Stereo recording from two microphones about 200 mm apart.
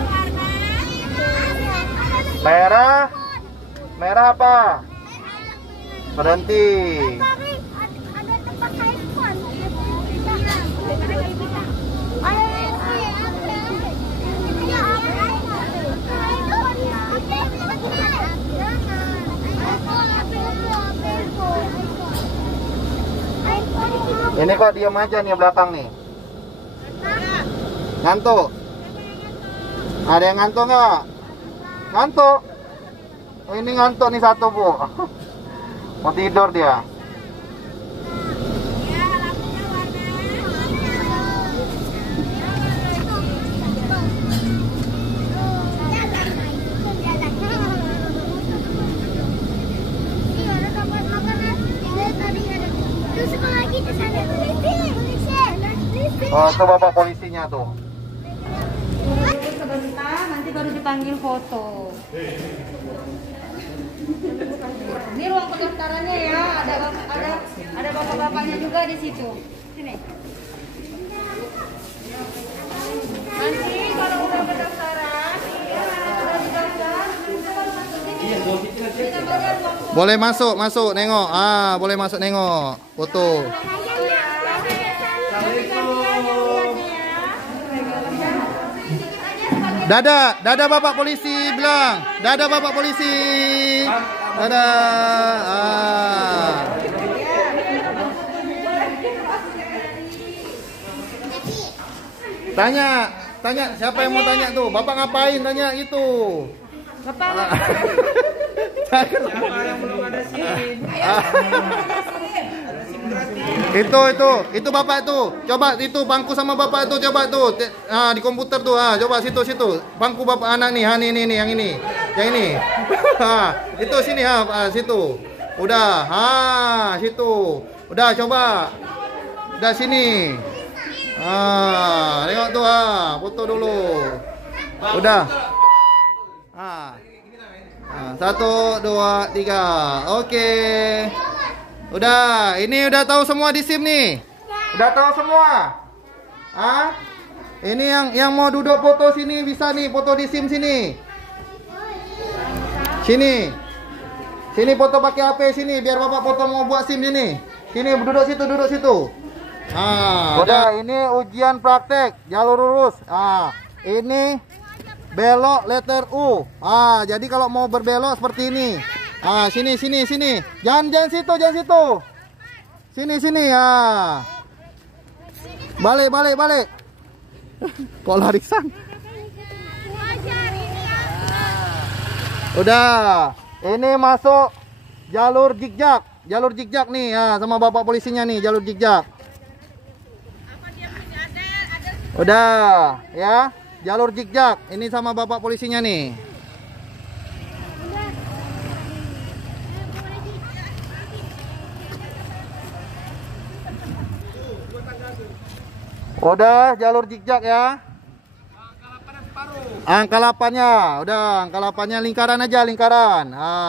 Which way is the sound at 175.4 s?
30° right (ahead or behind).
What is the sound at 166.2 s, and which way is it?
Speech, 30° right (ahead or behind).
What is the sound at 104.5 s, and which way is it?
Speech, 10° right (ahead or behind).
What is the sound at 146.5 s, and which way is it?
Speech, 15° right (ahead or behind).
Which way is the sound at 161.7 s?
5° right (ahead or behind).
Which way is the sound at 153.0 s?
5° left (ahead or behind).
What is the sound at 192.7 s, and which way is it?
Speech, 25° right (ahead or behind).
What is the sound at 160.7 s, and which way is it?
Speech, 20° right (ahead or behind).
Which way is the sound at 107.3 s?
10° right (ahead or behind).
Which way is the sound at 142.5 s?
Centre (ahead or behind).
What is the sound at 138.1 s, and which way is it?
A man's voice, 5° right (ahead or behind).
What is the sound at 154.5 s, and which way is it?
A man's voice, 10° right (ahead or behind).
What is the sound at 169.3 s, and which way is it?
Speech, 30° right (ahead or behind).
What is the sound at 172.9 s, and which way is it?
Speech, 20° right (ahead or behind).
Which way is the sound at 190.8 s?
60° left (ahead or behind).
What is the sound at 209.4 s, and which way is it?
Speech, 5° right (ahead or behind).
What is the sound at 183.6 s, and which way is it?
Speech, 15° right (ahead or behind).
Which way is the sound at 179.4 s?
60° right (ahead or behind).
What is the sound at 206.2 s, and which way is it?
Speech, 25° right (ahead or behind).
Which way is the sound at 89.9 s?
15° left (ahead or behind).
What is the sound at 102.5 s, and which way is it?
Speech, 10° right (ahead or behind).